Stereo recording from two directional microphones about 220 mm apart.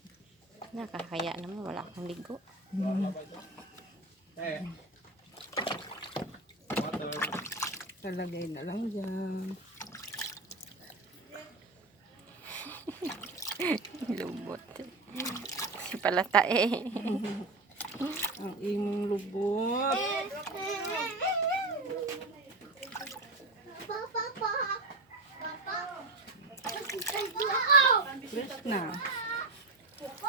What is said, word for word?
Nakakaya naman, wala akong ligo. Hmm. Talagay na lang dyan. Lubot. Si palata eh. Ang imong lubot. Fresh na.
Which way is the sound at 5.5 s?
20° left (ahead or behind).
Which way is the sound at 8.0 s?
45° left (ahead or behind).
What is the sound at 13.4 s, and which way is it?
Speech, 10° left (ahead or behind).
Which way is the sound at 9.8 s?
15° left (ahead or behind).